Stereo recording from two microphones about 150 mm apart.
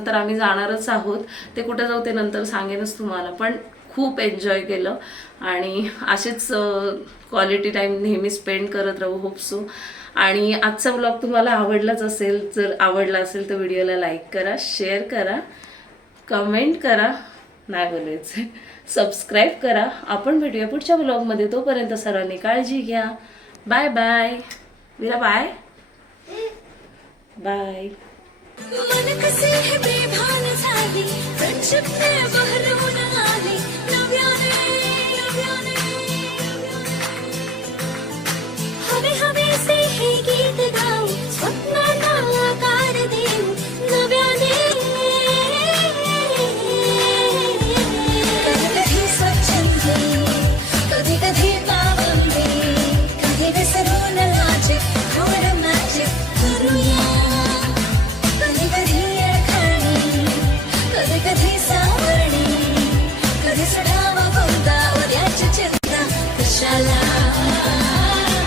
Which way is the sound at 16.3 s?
20° right (ahead or behind).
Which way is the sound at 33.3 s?
Centre (ahead or behind).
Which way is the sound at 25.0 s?
15° right (ahead or behind).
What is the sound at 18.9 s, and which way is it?
A woman's voice, 5° right (ahead or behind).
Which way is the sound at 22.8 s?
5° right (ahead or behind).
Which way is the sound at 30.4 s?
Centre (ahead or behind).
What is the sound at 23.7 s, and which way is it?
Music, 5° right (ahead or behind).